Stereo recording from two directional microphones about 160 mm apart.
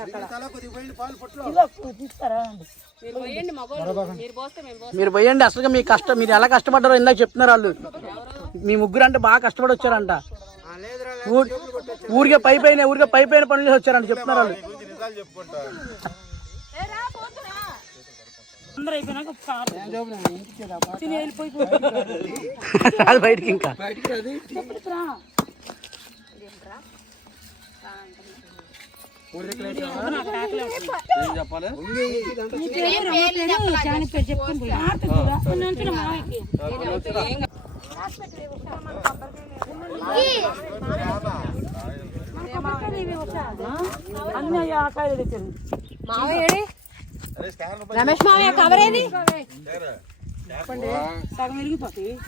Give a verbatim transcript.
మీరు పోయండి. అసలు మీ కష్టం మీరు ఎలా కష్టపడ్డారో ఇందాక చెప్తున్నారు వాళ్ళు. మీ ముగ్గురు అంటే బాగా కష్టపడి వచ్చారంట. ఊరికే పై పైన ఊరికే పై పైన పనులు వచ్చారంట చెప్తున్నారు వాళ్ళు. బయటికి ఇంకా రమేష్ మావయ్య కవర్ ఏది సగం విరిగిపోతాయి.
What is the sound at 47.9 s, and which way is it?
Speech, 35° left (ahead or behind).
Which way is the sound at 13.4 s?
30° right (ahead or behind).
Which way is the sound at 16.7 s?
5° left (ahead or behind).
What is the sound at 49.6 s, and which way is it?
Speech, 70° right (ahead or behind).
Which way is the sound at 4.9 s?
10° right (ahead or behind).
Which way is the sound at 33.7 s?
65° left (ahead or behind).